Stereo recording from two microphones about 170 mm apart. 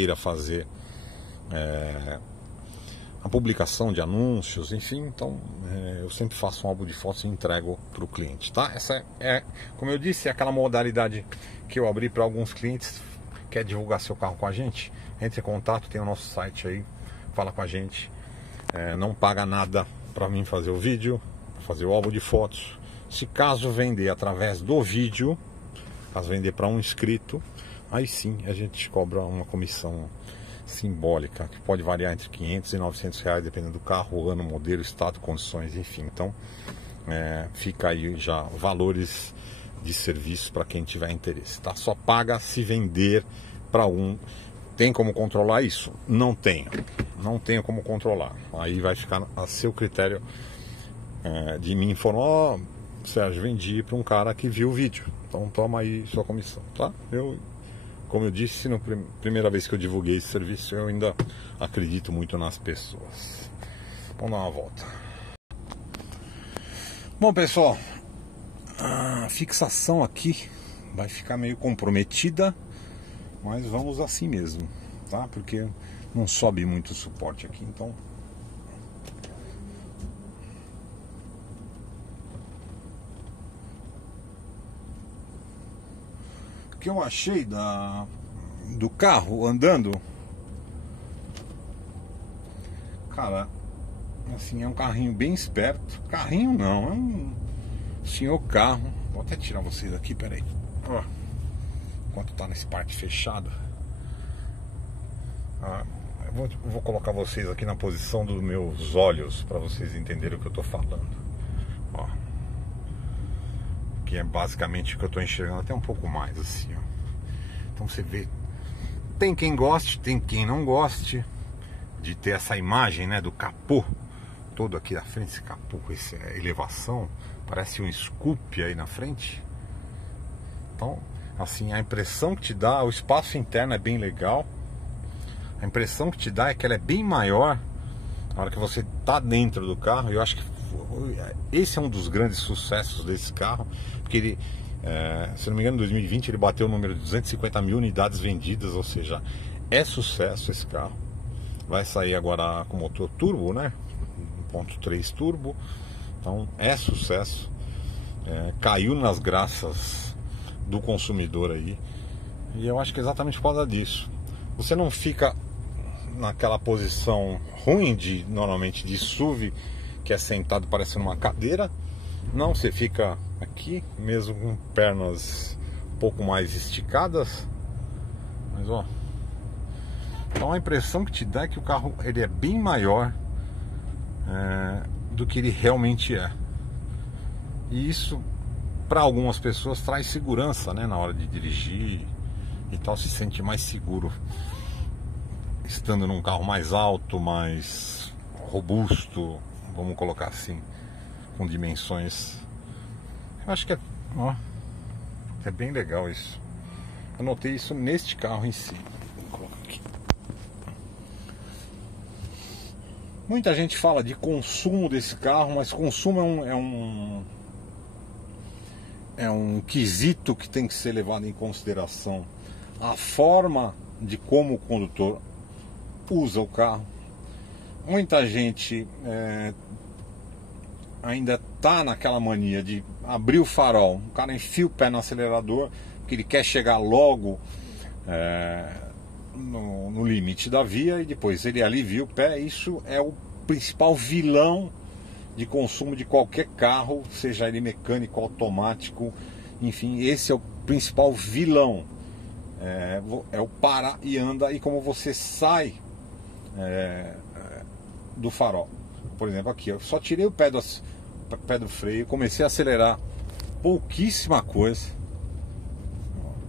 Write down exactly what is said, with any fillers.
queira fazer é, a publicação de anúncios, enfim, então é, eu sempre faço um álbum de fotos e entrego para o cliente, tá? Essa é, como eu disse, é aquela modalidade que eu abri para alguns clientes. Quer divulgar seu carro com a gente? Entre em contato, tem o nosso site aí, fala com a gente, é, não paga nada para mim fazer o vídeo, fazer o álbum de fotos. Se caso vender através do vídeo, caso vender para um inscrito, aí sim a gente cobra uma comissão simbólica, que pode variar entre quinhentos e novecentos reais, dependendo do carro, ano, modelo, estado, condições, enfim. Então é, fica aí já valores de serviço para quem tiver interesse, tá? Só paga se vender para um. Tem como controlar isso? Não tenho, não tenho como controlar. Aí vai ficar a seu critério é, de me informar: ó, oh, Sérgio, vendi para um cara que viu o vídeo, então toma aí sua comissão, tá? Eu, como eu disse, na prim primeira vez que eu divulguei esse serviço, eu ainda acredito muito nas pessoas. Vamos dar uma volta. Bom, pessoal, a fixação aqui vai ficar meio comprometida, mas vamos assim mesmo, tá? Porque não sobe muito o suporte aqui, então o que eu achei da do carro andando, cara, assim, é um carrinho bem esperto. Carrinho não, é um senhor carro. Vou até tirar vocês aqui, peraí. Ó, enquanto tá nesse parte fechado, ah, eu vou, eu vou colocar vocês aqui na posição dos meus olhos para vocês entenderem o que eu tô falando. Ó, que é basicamente o que eu tô enxergando, até um pouco mais assim, ó. Então você vê, tem quem goste, tem quem não goste de ter essa imagem, né, do capô todo aqui na frente, esse capô com essa elevação, parece um scoop aí na frente. Então, assim, a impressão que te dá, o espaço interno é bem legal. A impressão que te dá é que ela é bem maior na hora que você tá dentro do carro. Eu acho que esse é um dos grandes sucessos desse carro, porque ele, é, se não me engano, em dois mil e vinte ele bateu o número de duzentas e cinquenta mil unidades vendidas, ou seja, é sucesso esse carro. Vai sair agora com motor turbo, né? um ponto três turbo, então é sucesso. É, caiu nas graças do consumidor aí, e eu acho que é exatamente por causa disso. Você não fica naquela posição ruim de normalmente de S U V, que é sentado parecendo uma cadeira. Não, você fica aqui mesmo com pernas um pouco mais esticadas. Mas ó, então a impressão que te dá é que o carro ele é bem maior é, do que ele realmente é. E isso para algumas pessoas traz segurança, né, na hora de dirigir e tal, se sente mais seguro estando num carro mais alto, mais robusto, vamos colocar assim, com dimensões. Eu acho que é, ó, é bem legal isso. Eu notei isso neste carro em si. Vou colocar aqui. Muita gente fala de consumo desse carro, mas consumo é um, é um é um quesito que tem que ser levado em consideração. A forma de como o condutor usa o carro. Muita gente é, ainda tá naquela mania de abrir o farol, o cara enfia o pé no acelerador porque ele quer chegar logo é, no, no limite da via, e depois ele alivia o pé. Isso é o principal vilão de consumo de qualquer carro, seja ele mecânico, automático, enfim, esse é o principal vilão. É, é o para e anda, e como você sai é, do farol. Por exemplo, aqui eu só tirei o pé do, pé do freio, comecei a acelerar pouquíssima coisa,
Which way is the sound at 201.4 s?
30° left (ahead or behind).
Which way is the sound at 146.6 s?
30° left (ahead or behind).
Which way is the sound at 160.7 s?
50° left (ahead or behind).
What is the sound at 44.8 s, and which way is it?
Speech, 30° left (ahead or behind).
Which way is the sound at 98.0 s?
75° left (ahead or behind).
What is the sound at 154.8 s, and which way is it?
Speech, 45° left (ahead or behind).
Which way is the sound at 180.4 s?
30° left (ahead or behind).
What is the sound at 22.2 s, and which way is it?
Speech, 45° left (ahead or behind).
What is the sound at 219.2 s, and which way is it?
Speech, 70° left (ahead or behind).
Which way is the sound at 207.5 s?
20° left (ahead or behind).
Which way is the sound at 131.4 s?
25° left (ahead or behind).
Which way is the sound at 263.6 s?
65° left (ahead or behind).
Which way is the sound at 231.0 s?
60° left (ahead or behind).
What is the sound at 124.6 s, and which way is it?
Speech, 20° left (ahead or behind).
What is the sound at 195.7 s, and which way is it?
Speech, 35° left (ahead or behind).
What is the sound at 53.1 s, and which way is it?
Speech, 45° left (ahead or behind).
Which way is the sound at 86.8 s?
55° left (ahead or behind).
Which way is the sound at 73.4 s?
55° left (ahead or behind).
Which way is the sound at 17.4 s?
Centre (ahead or behind).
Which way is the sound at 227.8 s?
60° left (ahead or behind).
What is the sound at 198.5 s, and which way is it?
Speech, 25° left (ahead or behind).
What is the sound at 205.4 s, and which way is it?
Speech, 10° left (ahead or behind).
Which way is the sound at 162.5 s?
35° left (ahead or behind).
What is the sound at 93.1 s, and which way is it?
Speech, 60° left (ahead or behind).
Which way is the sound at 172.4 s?
30° left (ahead or behind).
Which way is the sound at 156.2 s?
45° left (ahead or behind).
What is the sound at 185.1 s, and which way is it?
Speech, 35° left (ahead or behind).